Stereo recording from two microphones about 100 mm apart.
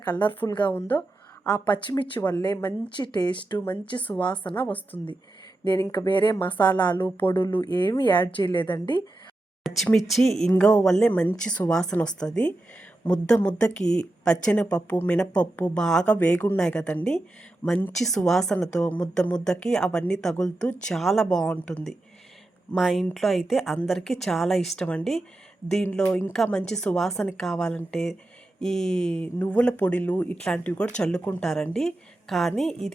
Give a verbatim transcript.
కలర్ఫుల్గా ఉందో ఆ పచ్చిమిర్చి వల్లే మంచి టేస్టు, మంచి సువాసన వస్తుంది. నేను ఇంకా వేరే మసాలాలు, పొడులు ఏమీ యాడ్ చేయలేదండి. పచ్చిమిర్చి, ఇంగువ వల్లే మంచి సువాసన వస్తుంది. ముద్ద ముద్దకి పచ్చెనగపప్పు, మినపప్పు బాగా వేగున్నాయి కదండి, మంచి సువాసనతో ముద్ద ముద్దకి అవన్నీ తగులుతూ చాలా బాగుంటుంది. మా ఇంట్లో అయితే అందరికీ చాలా ఇష్టం అండి. దీనిలో ఇంకా మంచి సువాసన కావాలంటే ఈ నువ్వుల పొడిలు ఇట్లాంటివి కూడా చల్లుకుంటారండి. కానీ ఇది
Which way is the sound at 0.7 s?
20° left (ahead or behind).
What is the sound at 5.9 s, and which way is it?
A woman's voice, 55° left (ahead or behind).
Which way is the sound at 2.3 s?
45° left (ahead or behind).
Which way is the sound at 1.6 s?
50° left (ahead or behind).